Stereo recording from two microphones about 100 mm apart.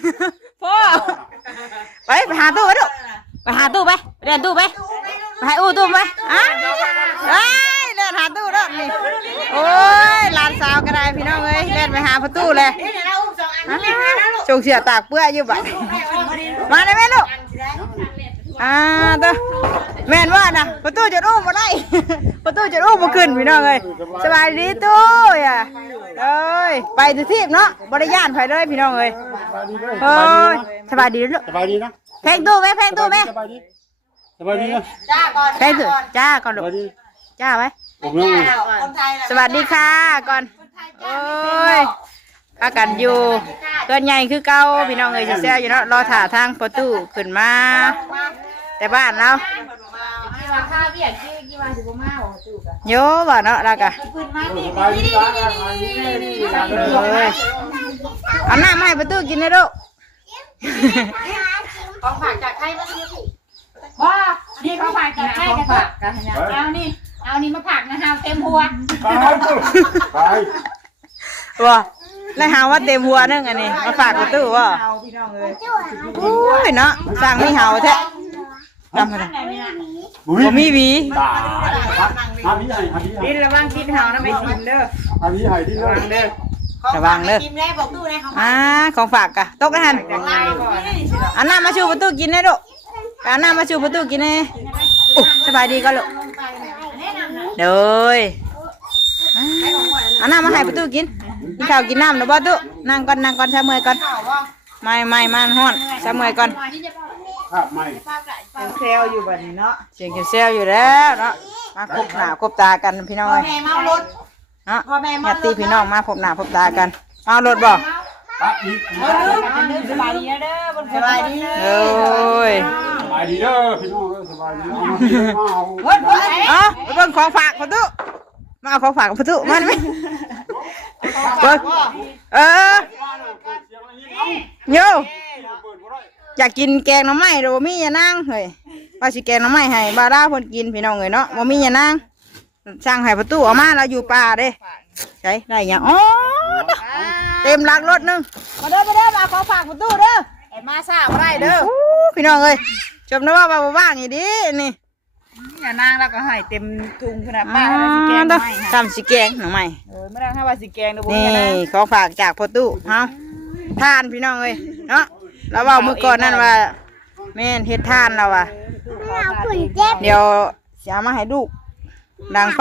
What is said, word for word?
พ่อไปไปหาตู้ไปดูไปหาตู้ไปเรียนตู้ไปไปหาอู้ตู้ไปอ่ะเอ้ยเรียนหาตู้แล้วนี่โอ้ยหลานสาวก็ได้พี่น้องเอ้ยเรียนไปหาประตูเลยจงเสียตากเปื้ออยู่บ้านมาได้ไหมลูกอ่าตัวแม่นว่านะประตูจะอุ้มมาได้ประตูจะอุ้มมาขึ้นพี่น้องเอ้ยสบายดีตู้อ่ะเอ้ยไปที่ทีบเนาะบริยานไปเลยพี่น้องเอ้ยเอ้ยสบายดีลูกสบายดีนะแพงตู้ไหมแพงตู้ไหมสบายดีสบายดีนะจ้าก่อนแพงตู้จ้าก่อนลูกจ้าไว้สวัสดีค่ะก่อนโอ้ยอากันอยู่เกินใหญ่คือเก่าพี่น้องเอ้ยแซ่อยู่เนาะรอถ่าทางประตูขึ้นมาแต่บ้านเราโย่บ่เนาะแล้วกันเอาหน้ามาให้ประตูกินได้ลูกของฝากจากใครมาสิว้านี่ของฝากจากใครกันตัวเอานี่เอานี่มาผักนะฮะเต็มหัวไปว้าแล้วหาว่าเต็มหัวนึงอันนี้มาฝากประตูว่าโอ้ยเนาะสั่งไม่เห่าแท้ทำอะไรผมมีวีดินระวังกินเห่านะไม่กินเด้ออันนี้ไห่ดินระวังเด้อระวังเด้ออ่าของฝากกะตกหันอันน้ามาชูประตูกินได้ลูกอันน้ามาชูประตูกินได้อุ๊สบายดีก็ลูกเด้ออันน้ามาให้ประตูกินกินข้าวกินน้ำนะบ่ตู้นั่งก่อนนั่งก่อนชาเมย์ก่อนไม่ไม่มันห้อนชาเมย์ก่อนเซลอยู่แบบนี้เนาะเสียงเซลอยู่แล้วเนาะมาพบหน้าพบตากันพี่น้องเลยเนาะญาติพี่น้องมาพบหน้าพบตากันเมารถบ่สบายดีเด้อสบายดีโอ้ยสบายดีเด้อพี่น้องสบายดีเอ้าไปเบิ่งของฝากพ่อตู้มาเอาของฝากพ่อตู้มาไหมเบิ่งเออโย่อยากกินแกงน้ำไม้โดมีอย่านั่งเฮ้ยว่าสิแกงน้ำไม้ให้บาร่าคนกินพี่น้องเลยเนาะโมมีอย่านั่งช่างให้ประตูออกมาเราอยู่ป่าเด้ใช่ได้ยังอ๋อเต็มลักรถนึงมาเด้อมาเด้อมาขอฝากประตูเด้อไอ้มาซาบ่ได้เด้อพี่น้องเลยจบนะว่าบ่ว่างอย่างนี้นี่อย่านั่งแล้วก็ให้เต็มถุงขนาดป้าสิแกงน้ำไม้ทำสิแกงน้ำไม้เออไม่ได้ให้ว่าสิแกงเด้อนี่ขอฝากจากประตูเฮาทานพี่น้องเลยเนาะแล้วว่าเมื่อก่อนนั่นว่าแม่นเฮ็ดทานเราอ่ะเดี๋ยวจะมาให้ลูกดัง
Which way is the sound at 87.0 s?
5° right (ahead or behind).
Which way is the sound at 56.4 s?
5° left (ahead or behind).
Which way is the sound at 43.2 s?
15° left (ahead or behind).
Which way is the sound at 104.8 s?
20° left (ahead or behind).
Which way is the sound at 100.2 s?
30° left (ahead or behind).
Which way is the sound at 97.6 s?
15° left (ahead or behind).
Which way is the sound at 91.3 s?
30° left (ahead or behind).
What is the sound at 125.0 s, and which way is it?
Speech, 25° left (ahead or behind).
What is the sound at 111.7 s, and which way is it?
Speech, 35° left (ahead or behind).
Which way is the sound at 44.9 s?
20° left (ahead or behind).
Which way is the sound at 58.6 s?
35° left (ahead or behind).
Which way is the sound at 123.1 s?
60° right (ahead or behind).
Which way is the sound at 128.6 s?
35° left (ahead or behind).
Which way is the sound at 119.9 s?
20° left (ahead or behind).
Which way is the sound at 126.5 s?
10° left (ahead or behind).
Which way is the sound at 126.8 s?
30° left (ahead or behind).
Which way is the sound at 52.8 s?
30° left (ahead or behind).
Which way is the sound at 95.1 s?
Centre (ahead or behind).